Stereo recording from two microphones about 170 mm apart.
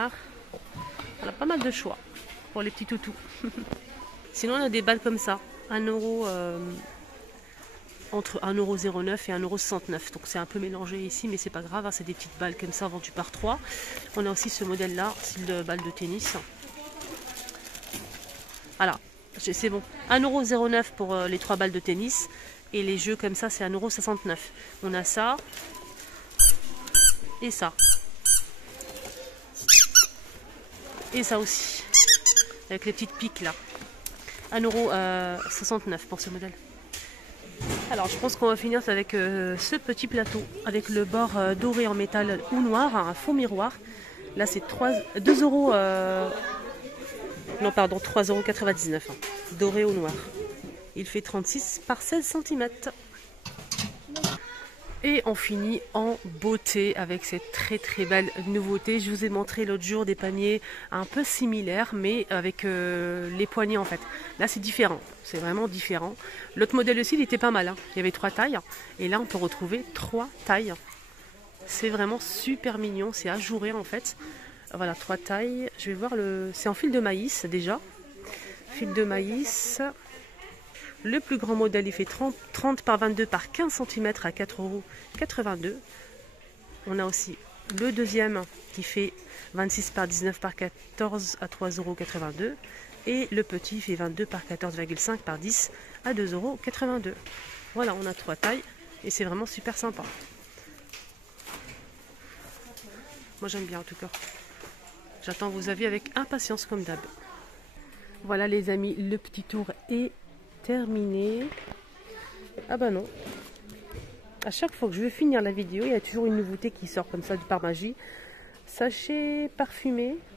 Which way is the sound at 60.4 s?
5° left (ahead or behind).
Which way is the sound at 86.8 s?
10° left (ahead or behind).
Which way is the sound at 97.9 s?
35° right (ahead or behind).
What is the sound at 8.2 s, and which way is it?
Speech, centre (ahead or behind).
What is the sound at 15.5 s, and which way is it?
Speech, centre (ahead or behind).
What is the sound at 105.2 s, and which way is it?
Speech, centre (ahead or behind).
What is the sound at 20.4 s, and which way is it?
Speech, 5° left (ahead or behind).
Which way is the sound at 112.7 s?
15° left (ahead or behind).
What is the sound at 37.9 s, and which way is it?
Speech, 10° left (ahead or behind).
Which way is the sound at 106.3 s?
15° right (ahead or behind).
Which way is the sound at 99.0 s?
10° left (ahead or behind).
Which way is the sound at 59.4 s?
10° left (ahead or behind).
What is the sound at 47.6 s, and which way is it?
Speech, 5° left (ahead or behind).